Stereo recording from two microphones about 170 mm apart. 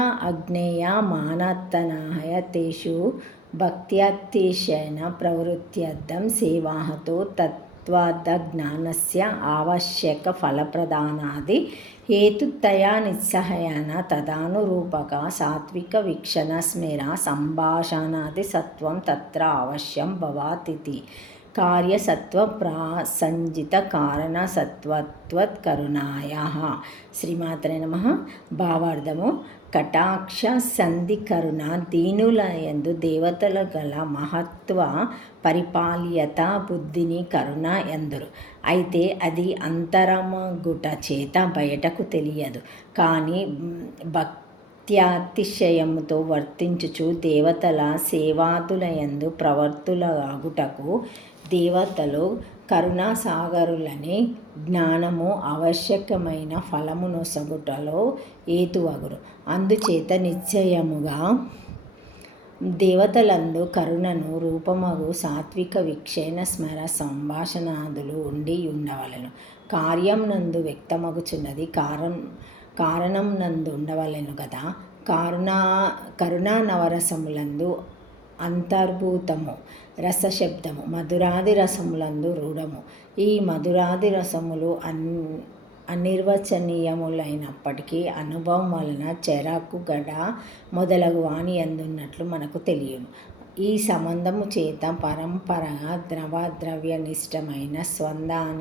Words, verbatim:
అగ్నేయ మానత్తనాయ తేషు భక్త్యతిశయన ప్రవృత్త్యర్థం సేవాహతో తత్వార్థ జ్ఞానస్య ఆవశ్యక ఫలప్రదానాది హేతుతయా నిస్సహయన తదానురూపక సాత్విక వీక్షణ స్మర సంభాషణాది సత్వం తత్ర అవశ్యం భవాతితి కార్యసత్వ ప్రాసంజిత కారణ సత్వత్వత్ కరుణాయాః. శ్రీమాత్రే నమః. భావార్థము: కటాక్ష సంధి కరుణ దీనులయందు దేవతల గల మహత్వ పరిపాల్యత బుద్ధిని కరుణ ఎందరు. అయితే అది అంతరమగుట చేత బయటకు తెలియదు. కానీ భక్త్యాతిశయముతో వర్తించుచు దేవతల సేవాదులయందు ప్రవర్తులగుటకు దేవతలు కరుణాసాగరులని జ్ఞానము ఆవశ్యకమైన ఫలమును సగుటలో ఏతువగురు. అందుచేత నిశ్చయముగా దేవతలందు కరుణను రూపమగు సాత్విక వీక్షణ స్మర సంభాషణాదులు ఉండి ఉండవలను. కార్యం నందు వ్యక్తమగుచున్నది కారణం కారణం నందు ఉండవలను కదా. కరుణా కరుణా నవరసములందు అంతర్భూతము రసశబ్దము, మధురాది రసములందు రూఢము. ఈ మధురాది రసములు అన్ అనిర్వచనీయములైనప్పటికీ అనుభవం వలన చెరకు గడ మొదలగు వాణి అందున్నట్లు మనకు తెలియను. ఈ సంబంధము చేత పరంపరగా ద్రవ ద్రవ్యనిష్టమైన స్వందాన్ని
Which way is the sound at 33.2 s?
45° right (ahead or behind).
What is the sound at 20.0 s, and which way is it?
A woman's voice, 40° right (ahead or behind).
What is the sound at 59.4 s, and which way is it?
A woman's voice, 45° right (ahead or behind).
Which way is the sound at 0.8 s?
50° right (ahead or behind).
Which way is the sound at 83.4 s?
45° right (ahead or behind).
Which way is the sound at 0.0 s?
50° right (ahead or behind).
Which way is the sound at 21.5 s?
45° right (ahead or behind).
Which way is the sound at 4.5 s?
45° right (ahead or behind).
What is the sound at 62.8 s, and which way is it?
A woman's voice, 45° right (ahead or behind).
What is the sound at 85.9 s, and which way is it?
A woman's voice, 40° right (ahead or behind).